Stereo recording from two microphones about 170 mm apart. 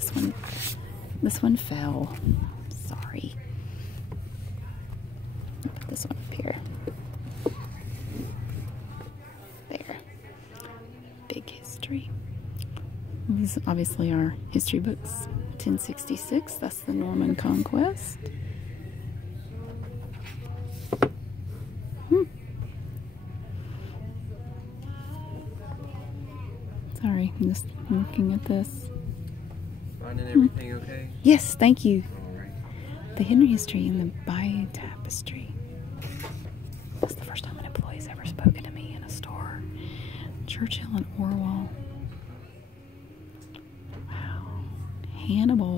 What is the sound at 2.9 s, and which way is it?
Whispering, 40° left (ahead or behind).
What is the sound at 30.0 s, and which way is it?
Speech, 60° left (ahead or behind).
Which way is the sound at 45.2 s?
35° left (ahead or behind).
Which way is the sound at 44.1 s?
35° left (ahead or behind).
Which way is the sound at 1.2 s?
30° left (ahead or behind).